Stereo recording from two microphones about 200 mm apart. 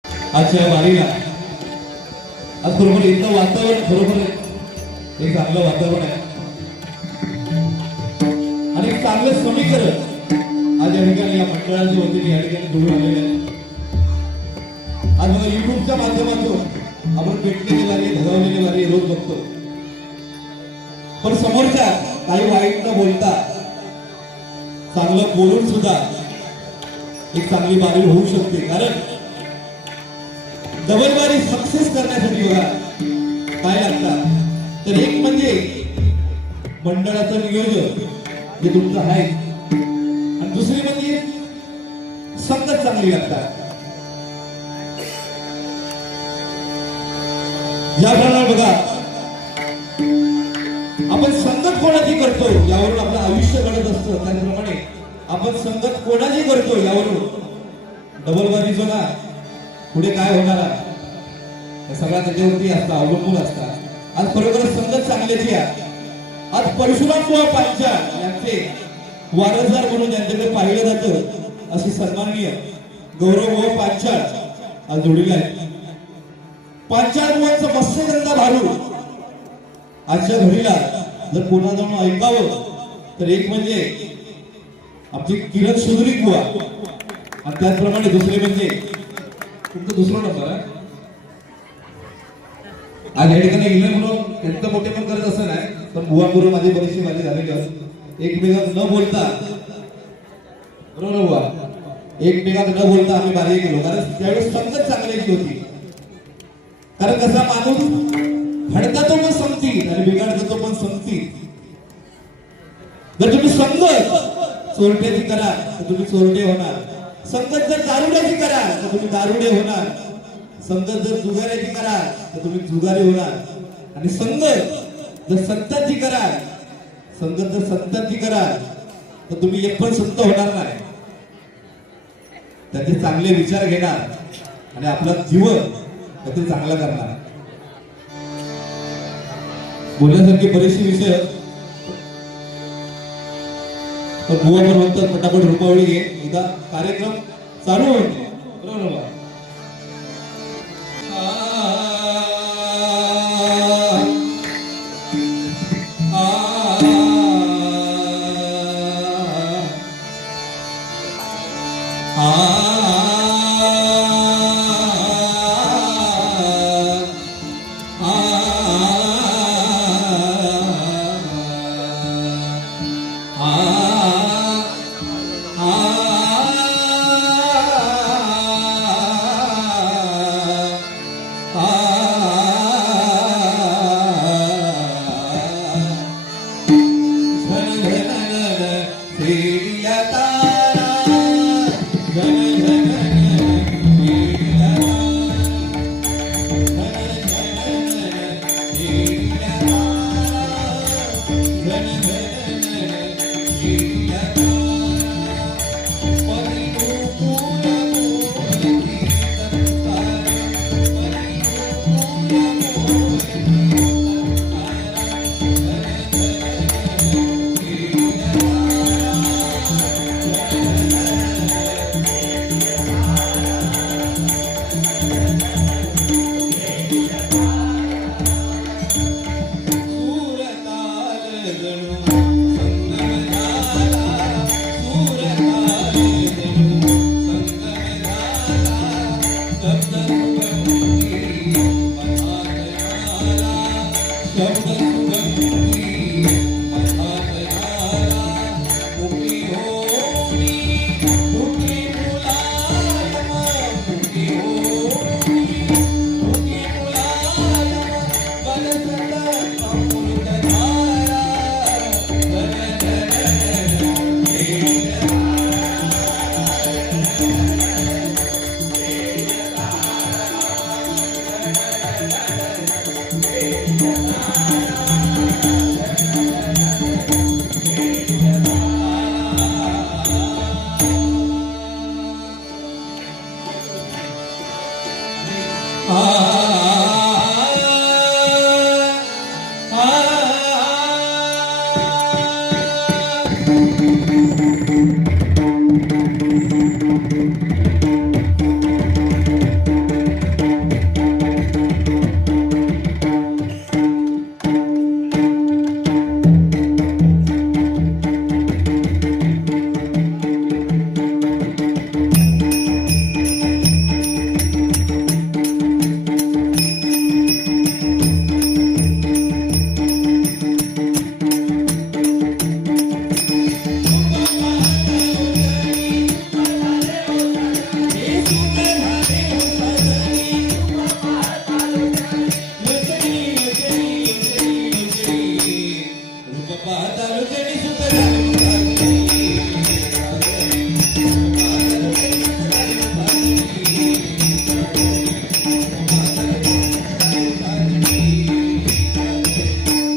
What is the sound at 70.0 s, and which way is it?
A man's voice, 35° right (ahead or behind).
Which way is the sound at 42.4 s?
35° right (ahead or behind).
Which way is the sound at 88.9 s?
15° left (ahead or behind).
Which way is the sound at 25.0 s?
35° right (ahead or behind).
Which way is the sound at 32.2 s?
35° right (ahead or behind).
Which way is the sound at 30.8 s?
35° right (ahead or behind).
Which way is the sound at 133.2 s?
35° right (ahead or behind).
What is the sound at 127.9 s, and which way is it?
A woman's voice, 35° right (ahead or behind).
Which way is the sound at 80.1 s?
35° right (ahead or behind).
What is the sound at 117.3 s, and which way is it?
A woman's voice, 35° right (ahead or behind).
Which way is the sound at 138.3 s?
35° right (ahead or behind).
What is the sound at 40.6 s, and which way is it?
Music, 35° right (ahead or behind).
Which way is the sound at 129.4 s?
35° right (ahead or behind).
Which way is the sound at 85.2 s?
35° right (ahead or behind).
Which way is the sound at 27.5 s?
35° right (ahead or behind).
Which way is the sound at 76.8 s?
35° right (ahead or behind).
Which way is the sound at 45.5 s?
35° right (ahead or behind).